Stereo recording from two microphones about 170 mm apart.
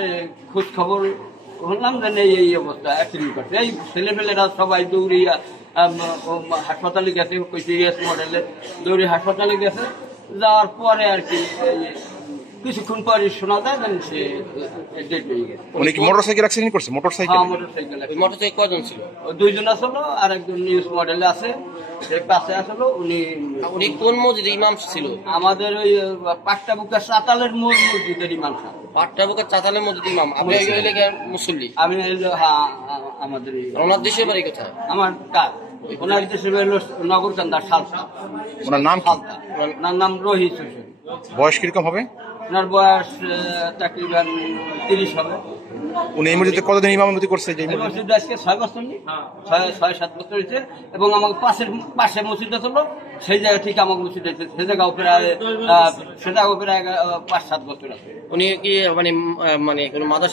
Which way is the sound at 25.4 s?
30° left (ahead or behind).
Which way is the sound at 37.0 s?
35° left (ahead or behind).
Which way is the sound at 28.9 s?
70° left (ahead or behind).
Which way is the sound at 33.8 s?
65° left (ahead or behind).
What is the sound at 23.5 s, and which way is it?
A man's voice, 70° left (ahead or behind).